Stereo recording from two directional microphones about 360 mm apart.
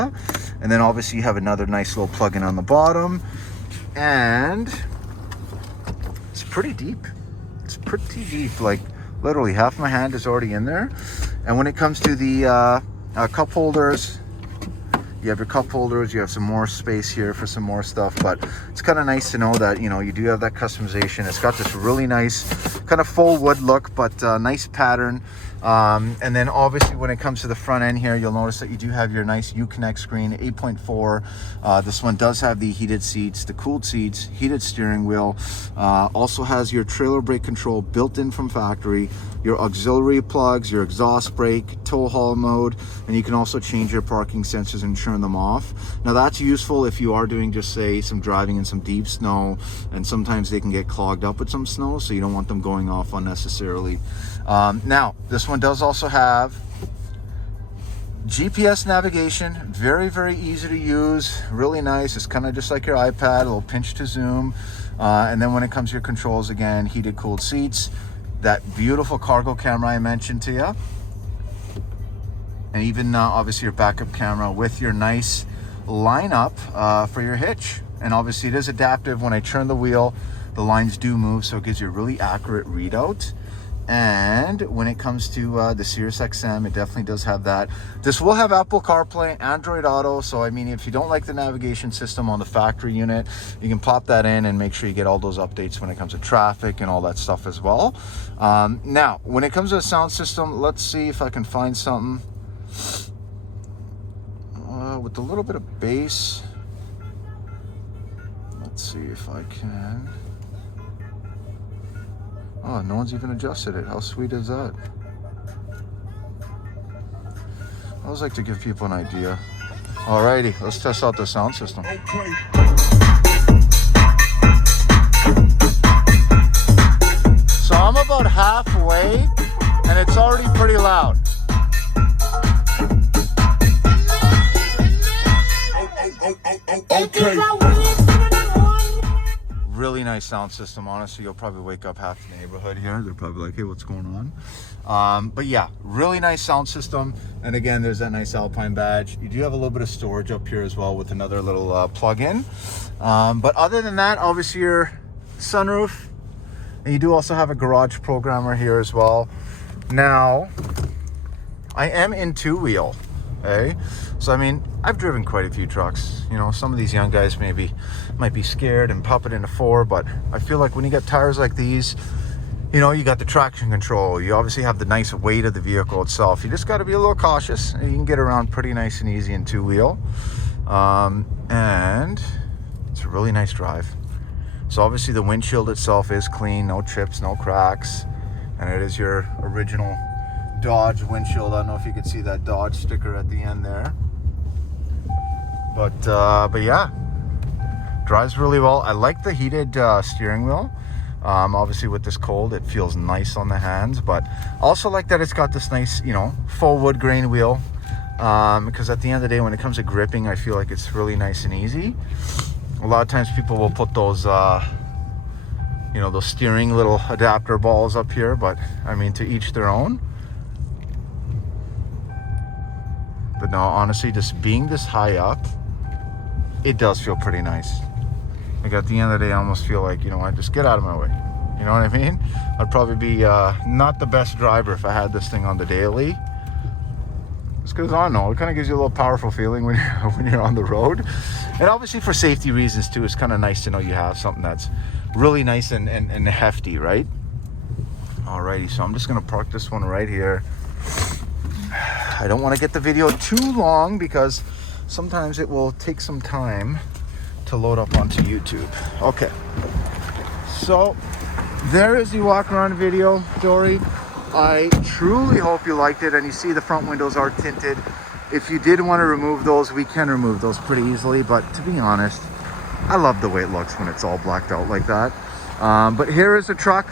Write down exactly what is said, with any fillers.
And then obviously you have another nice little plug-in on the bottom, and it's pretty deep. It's pretty deep, like literally half my hand is already in there. And when it comes to the uh, uh, cup holders, you have your cup holders, you have some more space here for some more stuff, but it's kind of nice to know that, you know, you do have that customization. It's got this really nice kind of full wood look, but uh, nice pattern. Um, and then obviously when it comes to the front end here, you'll notice that you do have your nice Uconnect screen, eight point four. Uh, this one does have the heated seats, the cooled seats, heated steering wheel. Uh, also has your trailer brake control built in from factory, your auxiliary plugs, your exhaust brake, tow haul mode, and you can also change your parking sensors and turn them off. Now that's useful if you are doing just say some driving in some deep snow, and sometimes they can get clogged up with some snow, so you don't want them going off unnecessarily. Um, now this one does also have G P S navigation, very very easy to use, really nice. It's kind of just like your iPad, a little pinch to zoom. Uh, and then when it comes to your controls, again, heated cooled seats, that beautiful cargo camera I mentioned to you, and even uh, obviously your backup camera with your nice lineup uh, for your hitch. And obviously it is adaptive. When I turn the wheel, the lines do move, so it gives you a really accurate readout. And when it comes to uh, the Sirius X M, it definitely does have that. This will have Apple CarPlay, Android Auto. So, I mean, if you don't like the navigation system on the factory unit, you can pop that in and make sure you get all those updates when it comes to traffic and all that stuff as well. Um, now, when it comes to the sound system, let's see if I can find something. Uh, with a little bit of bass. Let's see if I can. Oh, no one's even adjusted it. How sweet is that? I always like to give people an idea. Alrighty, let's test out the sound system. Okay. So I'm about halfway, and it's already pretty loud. Okay. Really nice sound system. Honestly, you'll probably wake up half the neighborhood here. They're probably like, hey, what's going on? Um, but yeah, really nice sound system. And again, there's that nice Alpine badge. You do have a little bit of storage up here as well with another little uh, plug-in. Um, but other than that, obviously your sunroof. And you do also have a garage programmer here as well. Now, I am in two-wheel. Okay? So I mean, I've driven quite a few trucks. You know, some of these young guys maybe might be scared and pop it into four, but I feel like when you got tires like these, you know, you got the traction control, you obviously have the nice weight of the vehicle itself. You just got to be a little cautious, and you can get around pretty nice and easy in two wheel. Um, and it's a really nice drive. So obviously the windshield itself is clean, no chips, no cracks, and it is your original Dodge windshield. I don't know if you can see that Dodge sticker at the end there, but uh, but yeah, drives really well. I like the heated uh, steering wheel. Um, obviously with this cold, it feels nice on the hands, but also like that it's got this nice, you know, full wood grain wheel, um, because at the end of the day, when it comes to gripping, I feel like it's really nice and easy. A lot of times people will put those uh, you know, those steering little adapter balls up here, but I mean, to each their own. But no, honestly, just being this high up, it does feel pretty nice. Like at the end of the day, I almost feel like, you know, I just get out of my way. You know what I mean? I'd probably be uh, not the best driver if I had this thing on the daily. Just because I don't know, it kind of gives you a little powerful feeling when you're, when you're on the road. And obviously for safety reasons too, it's kind of nice to know you have something that's really nice and, and, and hefty, right? Alrighty, so I'm just gonna park this one right here. I don't want to get the video too long because sometimes it will take some time to load up onto YouTube. Okay, so there is the walk around video, Dory. I truly hope you liked it, and you see the front windows are tinted. If you did want to remove those, we can remove those pretty easily, but to be honest, I love the way it looks when it's all blacked out like that. Um, but here is the truck.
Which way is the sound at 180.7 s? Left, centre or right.
Centre.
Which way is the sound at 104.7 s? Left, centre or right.
Centre.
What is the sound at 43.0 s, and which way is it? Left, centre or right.
Speech, centre.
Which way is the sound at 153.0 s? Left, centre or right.
Centre.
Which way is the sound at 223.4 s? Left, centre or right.
Centre.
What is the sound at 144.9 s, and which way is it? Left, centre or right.
Speech, centre.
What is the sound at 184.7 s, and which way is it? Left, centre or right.
Speech, centre.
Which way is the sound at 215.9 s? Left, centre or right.
Centre.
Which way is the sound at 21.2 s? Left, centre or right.
Centre.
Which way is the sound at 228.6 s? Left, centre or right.
Centre.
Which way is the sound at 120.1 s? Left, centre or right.
Centre.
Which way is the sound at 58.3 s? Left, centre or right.
Centre.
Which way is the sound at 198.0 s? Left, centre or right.
Centre.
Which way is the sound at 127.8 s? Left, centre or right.
Centre.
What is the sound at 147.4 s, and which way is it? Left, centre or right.
Speech, left.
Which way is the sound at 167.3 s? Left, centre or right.
Centre.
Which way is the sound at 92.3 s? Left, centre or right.
Centre.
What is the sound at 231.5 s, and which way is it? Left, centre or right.
Speech, centre.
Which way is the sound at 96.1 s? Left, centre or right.
Centre.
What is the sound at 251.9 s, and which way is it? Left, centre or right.
Speech, centre.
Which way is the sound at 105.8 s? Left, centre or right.
Centre.